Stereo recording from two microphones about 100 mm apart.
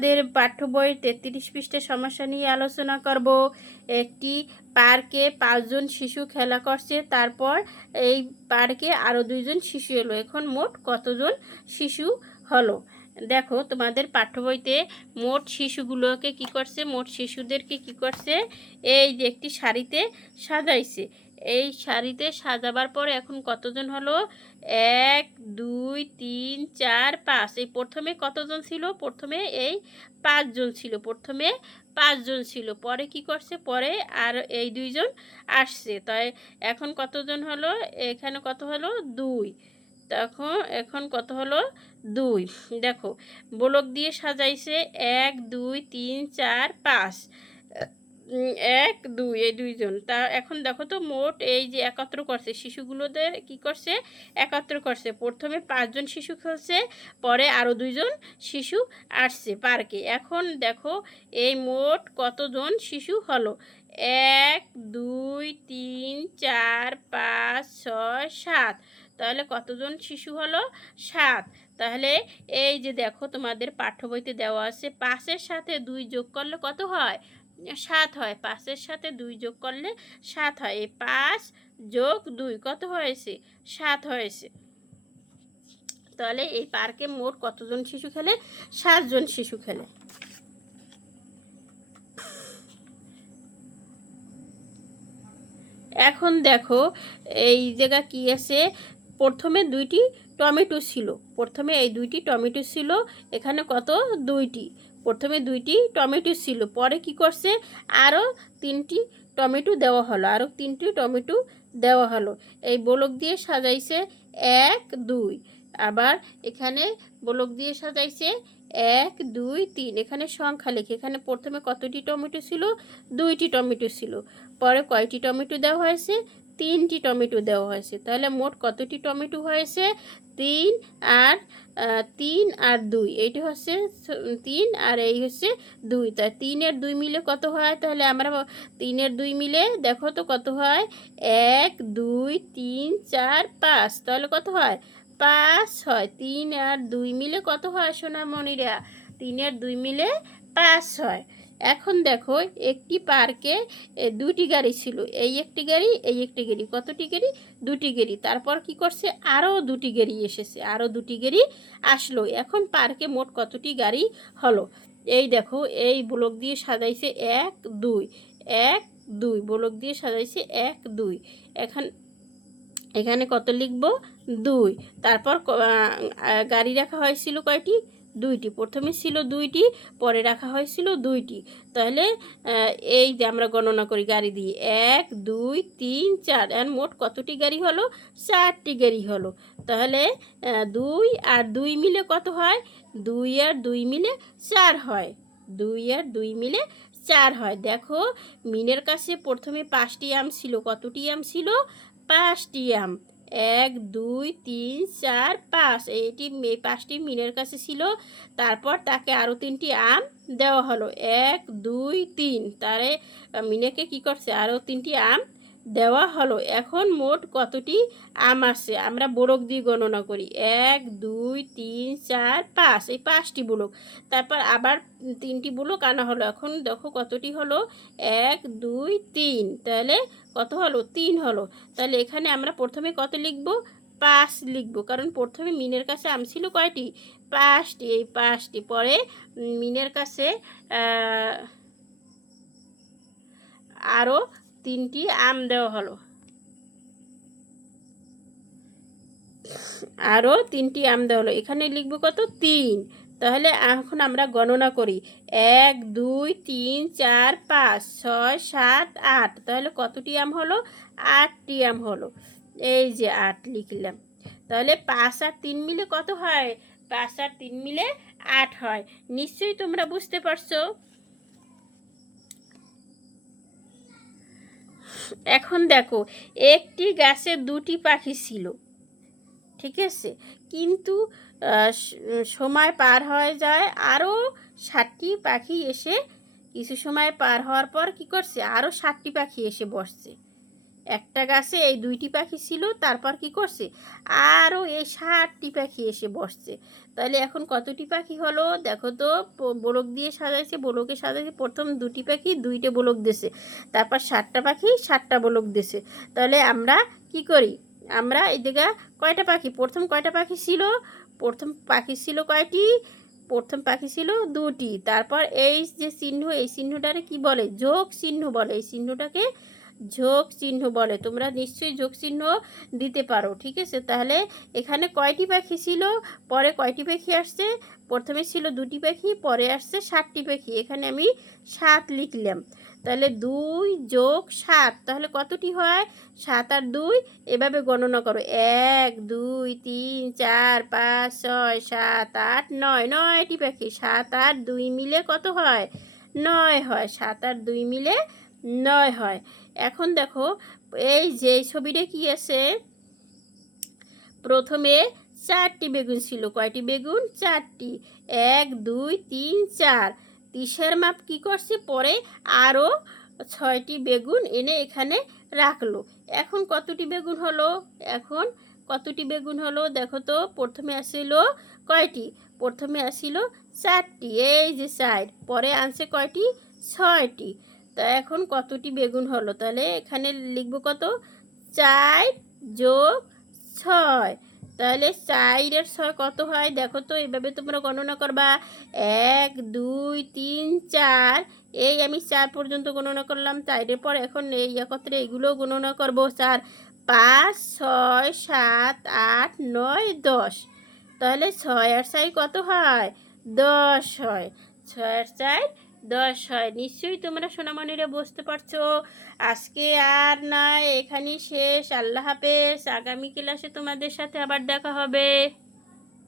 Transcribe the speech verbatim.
আমাদের পাঠ্য বইয়ের তেত্রিশ পৃষ্ঠার সমস্যা নিয়ে আলোচনা করব। একটি পার্কে পাঁচজন শিশু খেলা করছে, তারপর এই পার্কে আরও দুইজন শিশু এলো, এখন মোট কতজন শিশু হলো? দেখো তোমাদের পাঠ্য বইতে মোট শিশুগুলোকে কি করছে, মোট শিশুদেরকে কি করছে, এই যে একটি সারিতে সাজাইছে। এই সারিতে সাজাবার পরে এখন কতজন হলো? এক দুই তিন চার পাঁচ। এই প্রথমে কতজন ছিল? প্রথমে এই পাঁচজন ছিল, প্রথমে পাঁচজন ছিল, পরে কি করছে, পরে আর এই দুইজন আসছে, তাই এখন কতজন হলো? এখানে কত হলো? দুই। তখন এখন কত হলো? দুই। দেখো বলক দিয়ে সাজাইছে, এক দুই তিন চার পাঁচ, এক দুই, এই দুইজন। তা এখন দেখো তো মোট এই যে একত্র করছে শিশুগুলোদের, কি করছে, একত্র করছে। প্রথমে পাঁচজন শিশু খেলছে, পরে আরও দুইজন শিশু আসছে পার্কে। এখন দেখো এই মোট কতজন শিশু হলো? এক দুই তিন চার পাঁচ ছয় সাত। তাহলে কতজন শিশু হলো? সাত। তাহলে এই যে দেখো তোমাদের পাঠ্য বইতে দেওয়া আছে পাঁচের সাথে দুই যোগ করলে কত হয়? সাত হয়। পাঁচের সাথে দুই যোগ করলে সাত হয়। এই পাঁচ যোগ দুই কত হয়েছে? সাত হয়েছে। তাহলে এই পার্কে মোট কতজন শিশু খেলে? সাতজন শিশু খেলে। এখন দেখো এই জায়গা কি আছে, প্রথমে দুইটি টমেটো ছিল, প্রথমে এই দুইটি টমেটো ছিল, এখানে কত? দুইটি। প্রথমে দুইটি টমেটো ছিল, পরে কি করছে, আরও তিনটি টমেটো দেওয়া হলো, আরও তিনটি টমেটো দেওয়া হলো। এই বলক দিয়ে সাজাইছে এক দুই, আবার এখানে বলক দিয়ে সাজাইছে এক দুই তিন, এখানে সংখ্যা লিখে, এখানে প্রথমে কতটি টমেটো ছিল? দুইটি টমেটো ছিল, পরে কয়টি টমেটো দেওয়া হয়েছে? তিনটি টমেটো দেওয়া হয়েছে। তাহলে মোট কতটি টমেটো হয়েছে? তিন আর তিন আর দুই, এইটা হচ্ছে তিন আর এই হচ্ছে দুই। তাই তিনের দুই মিলে কত হয়? তাহলে আমরা তিনের দুই মিলে দেখো তো কত হয়? এক দুই তিন চার পাঁচ, তাহলে কত হয়? পাঁচ হয়। তিন আর দুই মিলে কত হয় সোনামণিরা? তিনের দুই মিলে পাঁচ হয়। এখন দেখো একটি পার্কে দুটি গাড়ি ছিল, এই একটি গাড়ি, এই একটি গাড়ি, কতটি গাড়ি? দুটি গাড়ি। তারপর কি করছে, আরও দুটি গাড়ি এসেছে, আরও দুটি গাড়ি আসলো। এখন পার্কে মোট কতটি গাড়ি হলো? এই দেখো এই ব্লক দিয়ে সাজাইছে এক দুই, এক দুই, ব্লক দিয়ে সাজাইছে এক দুই। এখন এখানে কত লিখব? দুই। তারপর গাড়ি রাখা হয়েছিল কয়টি? দুইটি। প্রথমে ছিল দুইটি, পরে রাখা হয়েছিল দুইটি। তাহলে এই যে আমরা গণনা করি গাড়ি দিয়ে, এক দুই তিন চার, আর মোট কতটি গাড়ি হলো? চারটি গাড়ি হলো। তাহলে দুই আর দুই মিলে কত হয়? দুই আর দুই মিলে চার হয়, দুই আর দুই মিলে চার হয়। দেখো মিনের কাছে প্রথমে পাঁচটি আম ছিল, কতটি আম ছিল? পাঁচটি আম। এক দুই তিন চার পাঁচ, এইটি পাঁচটি মিনের কাছে ছিল। তারপর তাকে আরও তিনটি আম দেওয়া হলো, এক দুই তিন, তারে মিনেকে কি করছে? আরও তিনটি আম দেওয়া হলো। এখন মোট কতটি আম আছে? আমরা বড়ক দিয়ে গণনা করি, এক দুই তিন তিন চার পাঁচ, এই পাঁচটি বুলক। তারপর আবার তিনটি বুলক আনা হলো। এখন দেখো কতটি হলো, এক দুই তিন, তাহলে কত হলো, তিন হলো। তাহলে এখানে আমরা প্রথমে কত লিখব, পাঁচ লিখব, কারণ প্রথমে মিনের কাছে আম ছিল কয়টি, পাঁচটি, এই পাঁচটি। পরে মিনের কাছে আরও তিনটি আম দেওয়া হলো, আরও তিনটি আম দেওয়া হলো। এখানে লিখব কত, তিন। তাহলে এখন আমরা গণনা করি, এক দুই তিন চার পাঁচ ছয় সাত আট, তাহলে কতটি আম হলো, আটটি আম হলো। এই যে আট লিখলাম। তাহলে পাঁচ আর তিন মিলে কত হয়, পাঁচ আর তিন মিলে আট হয়। নিশ্চয়ই তোমরা বুঝতে পারছো। এখন দেখো, একটি গাছে দুটি পাখি ছিল, ঠিক আছে, কিন্তু সময় পার হয়ে যায়, আরও ষাটটি পাখি এসে কিছু সময় পার হওয়ার পর কি করছে, আরও ষাটটি পাখি এসে বসছে। একটা গাছে এই দুইটি পাখি ছিল, তারপর কি করছে, আরও এই ষাটটি পাখি এসে বসছে। তাহলে এখন কতটি পাখি হলো, দেখো তো, বলক দিয়ে সাজাইছে, বলকে সাজাইছে, প্রথম দুটি পাখি দুইটা বলক দিয়েছে, তারপর ষাটটা পাখি ষাটটা বলক দিয়েছে। তাহলে আমরা কি করি, আমরা এই জায়গা কয়টা পাখি, প্রথম কয়টা পাখি ছিল, প্রথম পাখি ছিল কয়টি, প্রথম পাখি ছিল দুটি। তারপর এই যে চিহ্ন, এই চিহ্নটাকে কি বলে, যোগ চিহ্ন বলে, এই চিহ্নটাকে যোগ চিহ্ন বলে। তোমরা নিশ্চয়ই যোগ চিহ্ন দিতে পারো, ঠিক আছে। তাহলে এখানে কয়টি পাখি ছিল, পরে কয়টি পাখি আসছে, প্রথমে ছিল দুটি পাখি, পরে আসছে ষাটটি পাখি, এখানে আমি সাত লিখলাম। তাহলে দুই যোগ সাত, তাহলে কতটি হয়, সাত আর দুই, এভাবে গণনা করো, এক দুই তিন চার পাঁচ ছয় সাত আট নয়, নয়টি পাখি। সাত আর দুই মিলে কত হয়, নয় হয়, সাত আর দুই মিলে নয় হয়। এখন দেখো, এই যে ছবিটা কি আছে, প্রথমে চারটি বেগুন ছিল, কয়টি বেগুন, চারটি, এক দুই তিন চার, তিসের মাপ কি করছে, পরে আরও ছয়টি বেগুন এনে এখানে রাখলো। এখন কতটি বেগুন হলো, এখন কতটি বেগুন হলো, দেখো তো, প্রথমে আসিল কয়টি, প্রথমে আসিল চারটি, এই যে চার, পরে আনছে কয়টি, ছয়টি। তা এখন কতটি বেগুন হলো, তাহলে এখানে লিখব কত, চার যোগ ছয়, তাহলে চারের ছয় কত হয়, দেখো তো, এভাবে তোমরা গণনা করবা, এক দুই তিন চার, এই আমি চার পর্যন্ত গণনা করলাম, চারের পর এখন এই একত্রে এগুলো গণনা করবো, চার পাঁচ ছয় সাত আট নয় দশ, তাহলে ছয় আর চার কত হয়, দশ হয়, ছয় আর চার দশ হয়। নিশ্চয়ই তোমরা সোনামণিরা বুঝতে পারছো। আজকে আর না, এখানেই শেষ। আল্লাহ হাফেজ। আগামী ক্লাসে তোমাদের সাথে আবার দেখা হবে।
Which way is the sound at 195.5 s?
60° right (ahead or behind).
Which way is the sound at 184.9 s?
60° right (ahead or behind).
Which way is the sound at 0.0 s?
25° right (ahead or behind).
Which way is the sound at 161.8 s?
55° right (ahead or behind).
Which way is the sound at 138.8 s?
55° right (ahead or behind).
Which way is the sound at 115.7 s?
45° right (ahead or behind).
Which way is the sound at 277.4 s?
5° left (ahead or behind).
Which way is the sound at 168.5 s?
50° right (ahead or behind).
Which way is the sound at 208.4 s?
50° right (ahead or behind).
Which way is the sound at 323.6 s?
40° right (ahead or behind).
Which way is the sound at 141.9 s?
65° right (ahead or behind).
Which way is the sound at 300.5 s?
35° right (ahead or behind).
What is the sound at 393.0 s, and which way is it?
A woman's voice, 40° right (ahead or behind).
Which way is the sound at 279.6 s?
25° right (ahead or behind).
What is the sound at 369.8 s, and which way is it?
Speech, 45° right (ahead or behind).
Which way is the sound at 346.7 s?
40° right (ahead or behind).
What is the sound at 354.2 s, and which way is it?
A woman's voice, 45° right (ahead or behind).